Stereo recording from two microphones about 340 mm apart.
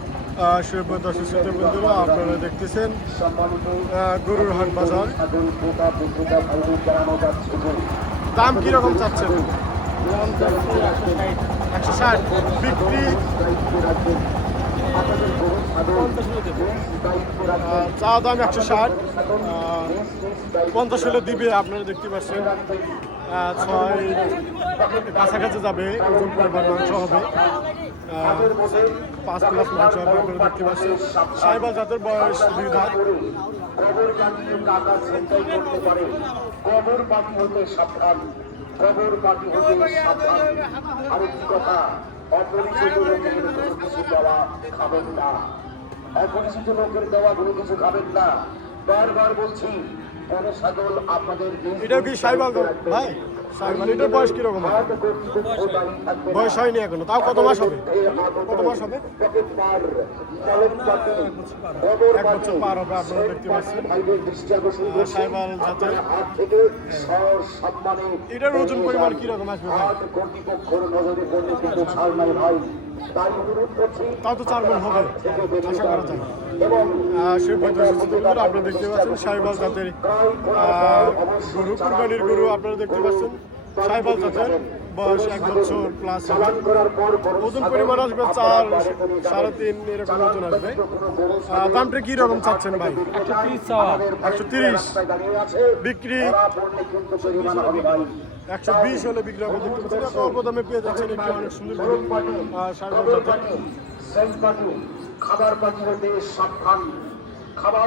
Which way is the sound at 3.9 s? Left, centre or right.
Centre.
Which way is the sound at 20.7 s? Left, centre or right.
Centre.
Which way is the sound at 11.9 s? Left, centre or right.
Centre.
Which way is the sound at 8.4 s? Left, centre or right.
Centre.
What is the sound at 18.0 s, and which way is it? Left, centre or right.
Speech, centre.